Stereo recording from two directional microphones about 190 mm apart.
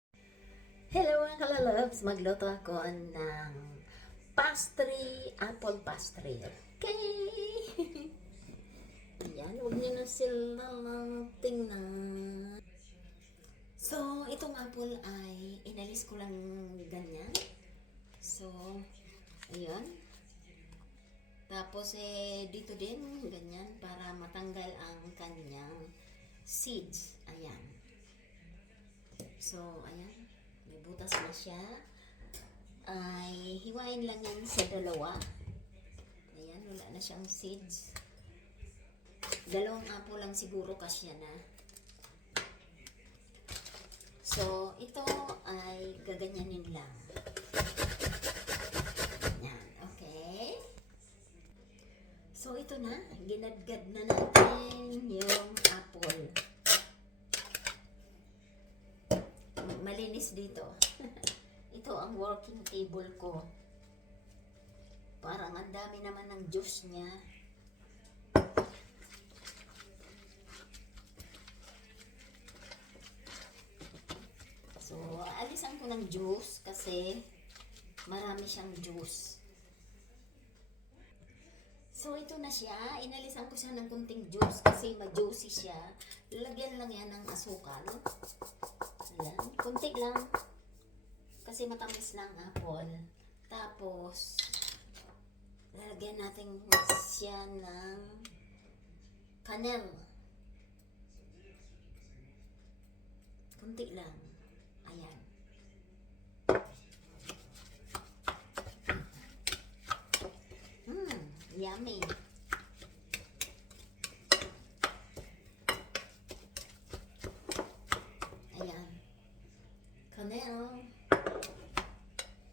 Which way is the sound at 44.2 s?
35° left (ahead or behind).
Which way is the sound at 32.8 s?
25° left (ahead or behind).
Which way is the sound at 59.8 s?
35° left (ahead or behind).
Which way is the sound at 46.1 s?
30° left (ahead or behind).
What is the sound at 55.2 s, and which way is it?
Speech, 10° left (ahead or behind).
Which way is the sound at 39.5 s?
35° left (ahead or behind).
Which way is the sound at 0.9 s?
15° left (ahead or behind).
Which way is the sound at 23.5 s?
35° left (ahead or behind).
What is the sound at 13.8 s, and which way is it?
Speech, 35° left (ahead or behind).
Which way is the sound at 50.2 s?
35° left (ahead or behind).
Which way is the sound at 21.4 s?
35° left (ahead or behind).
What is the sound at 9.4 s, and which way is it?
Speech, 30° left (ahead or behind).